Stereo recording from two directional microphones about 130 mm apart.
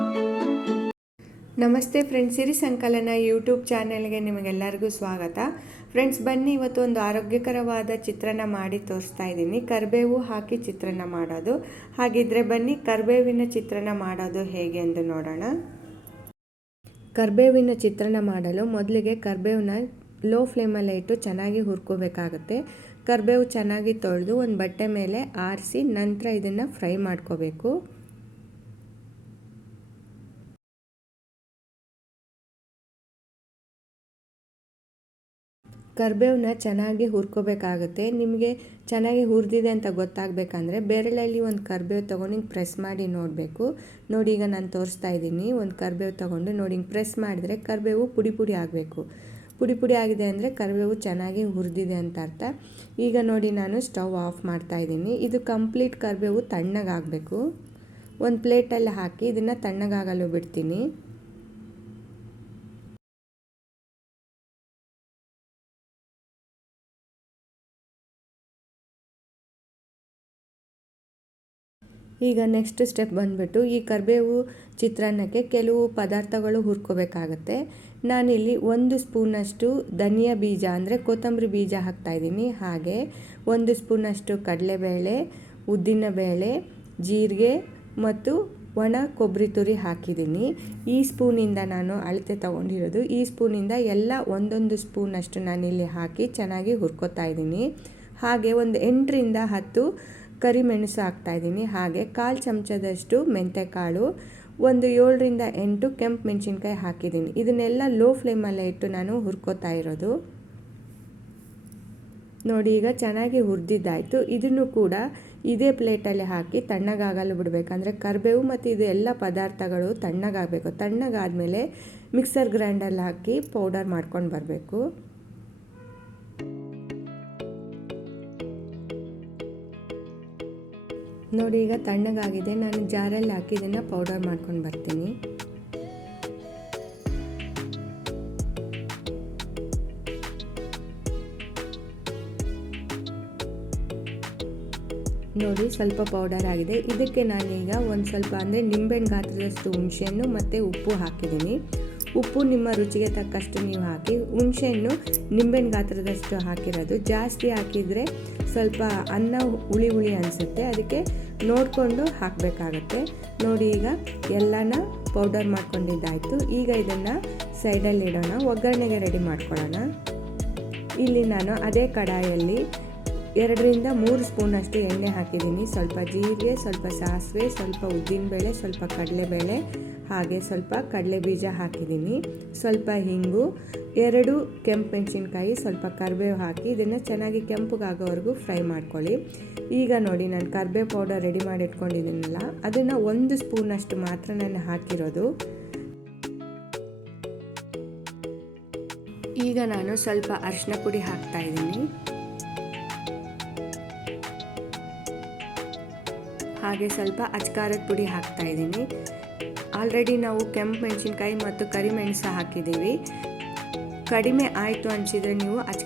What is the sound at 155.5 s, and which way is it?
Speech, 20° right (ahead or behind).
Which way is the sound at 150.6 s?
Centre (ahead or behind).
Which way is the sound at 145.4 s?
Centre (ahead or behind).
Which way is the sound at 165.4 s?
Centre (ahead or behind).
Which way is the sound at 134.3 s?
20° right (ahead or behind).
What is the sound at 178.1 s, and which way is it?
A woman's voice, 20° right (ahead or behind).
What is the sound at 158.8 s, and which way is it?
Speech, 20° right (ahead or behind).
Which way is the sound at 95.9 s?
20° right (ahead or behind).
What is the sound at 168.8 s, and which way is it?
A woman's voice, 25° right (ahead or behind).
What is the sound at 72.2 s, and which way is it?
A woman's voice, 20° right (ahead or behind).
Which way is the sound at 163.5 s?
20° right (ahead or behind).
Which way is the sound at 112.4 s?
20° right (ahead or behind).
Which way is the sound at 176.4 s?
20° right (ahead or behind).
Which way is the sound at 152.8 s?
20° right (ahead or behind).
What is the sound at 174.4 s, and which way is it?
Speech, centre (ahead or behind).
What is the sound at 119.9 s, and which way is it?
A woman's voice, 20° right (ahead or behind).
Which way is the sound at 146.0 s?
15° right (ahead or behind).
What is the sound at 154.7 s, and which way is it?
Speech, centre (ahead or behind).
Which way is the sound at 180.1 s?
20° right (ahead or behind).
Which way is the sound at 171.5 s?
25° right (ahead or behind).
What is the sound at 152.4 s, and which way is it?
Music, 15° right (ahead or behind).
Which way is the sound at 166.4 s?
20° right (ahead or behind).